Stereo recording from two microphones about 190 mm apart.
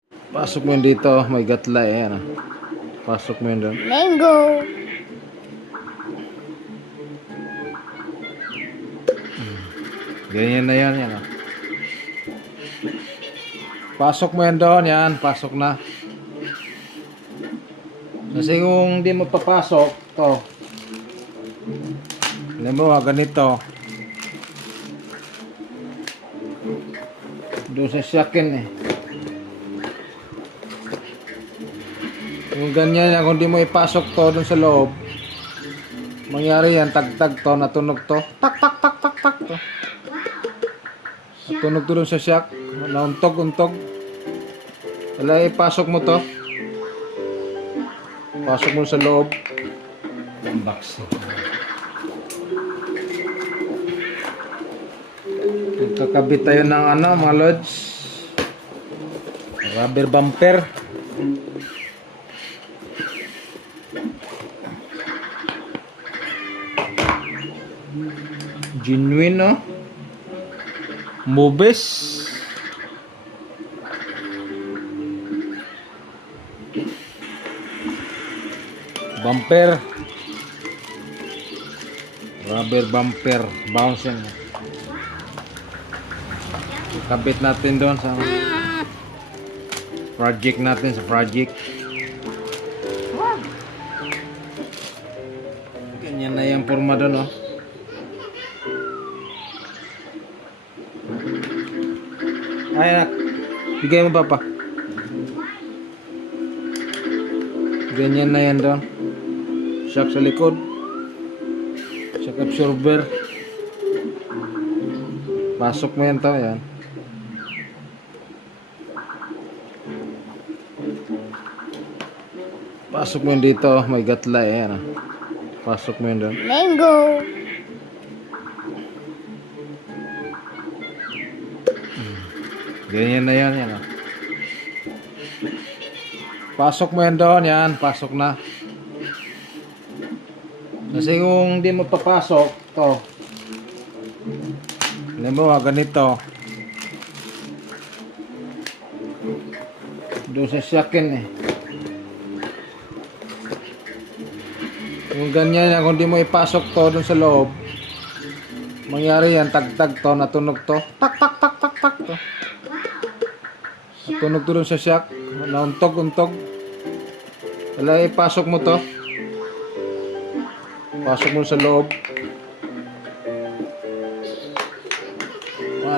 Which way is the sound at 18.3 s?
25° right (ahead or behind).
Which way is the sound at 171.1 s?
30° right (ahead or behind).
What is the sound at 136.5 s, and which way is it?
Speech, 30° right (ahead or behind).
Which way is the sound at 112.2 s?
30° right (ahead or behind).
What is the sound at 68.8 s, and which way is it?
Speech, 50° right (ahead or behind).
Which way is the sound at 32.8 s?
30° right (ahead or behind).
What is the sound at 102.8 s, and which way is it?
Speech, 45° right (ahead or behind).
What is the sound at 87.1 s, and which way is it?
Speech, 35° right (ahead or behind).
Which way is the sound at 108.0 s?
30° right (ahead or behind).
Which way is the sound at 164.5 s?
30° right (ahead or behind).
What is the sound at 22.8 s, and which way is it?
A man's voice, 35° right (ahead or behind).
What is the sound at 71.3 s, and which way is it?
Speech, 30° right (ahead or behind).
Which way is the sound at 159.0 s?
25° right (ahead or behind).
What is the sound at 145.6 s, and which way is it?
Speech, 35° right (ahead or behind).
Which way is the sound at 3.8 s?
20° left (ahead or behind).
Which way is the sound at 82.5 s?
40° right (ahead or behind).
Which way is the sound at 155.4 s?
30° right (ahead or behind).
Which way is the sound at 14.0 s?
30° right (ahead or behind).